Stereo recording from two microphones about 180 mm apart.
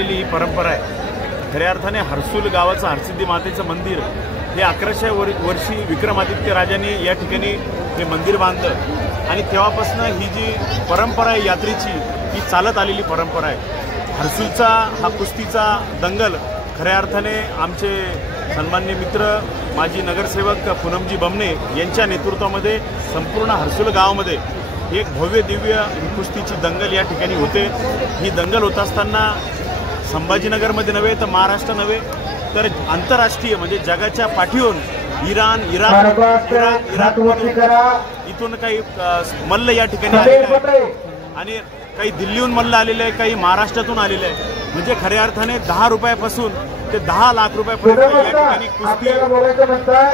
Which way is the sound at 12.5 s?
Centre (ahead or behind).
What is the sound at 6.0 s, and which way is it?
Speech, 5° left (ahead or behind).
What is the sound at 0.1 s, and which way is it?
Speech, centre (ahead or behind).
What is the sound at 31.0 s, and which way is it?
Speech, 20° left (ahead or behind).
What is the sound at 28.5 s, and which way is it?
Speech, 5° left (ahead or behind).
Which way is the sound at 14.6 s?
5° left (ahead or behind).